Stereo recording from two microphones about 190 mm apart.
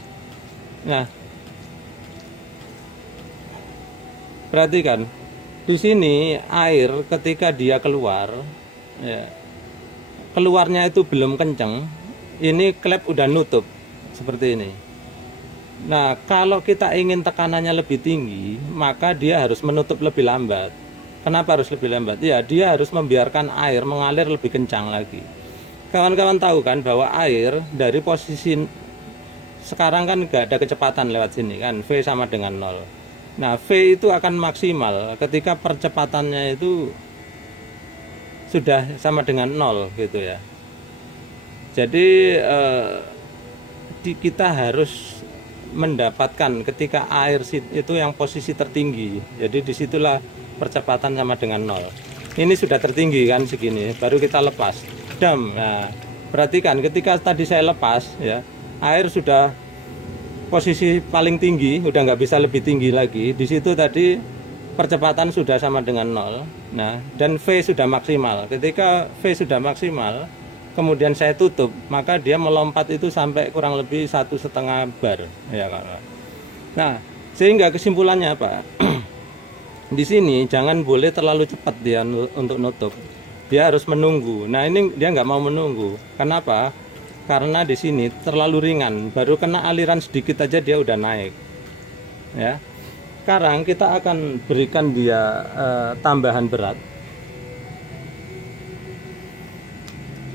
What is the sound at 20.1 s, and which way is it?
A man's voice, 35° right (ahead or behind).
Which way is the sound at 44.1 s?
40° right (ahead or behind).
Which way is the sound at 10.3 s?
35° right (ahead or behind).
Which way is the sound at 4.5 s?
35° right (ahead or behind).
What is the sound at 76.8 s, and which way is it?
A man's voice, 40° right (ahead or behind).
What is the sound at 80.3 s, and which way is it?
A man's voice, 35° right (ahead or behind).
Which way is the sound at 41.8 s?
40° right (ahead or behind).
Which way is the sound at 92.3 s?
40° right (ahead or behind).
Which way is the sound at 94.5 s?
25° right (ahead or behind).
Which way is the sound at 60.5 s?
35° right (ahead or behind).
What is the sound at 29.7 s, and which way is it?
A man's voice, 35° right (ahead or behind).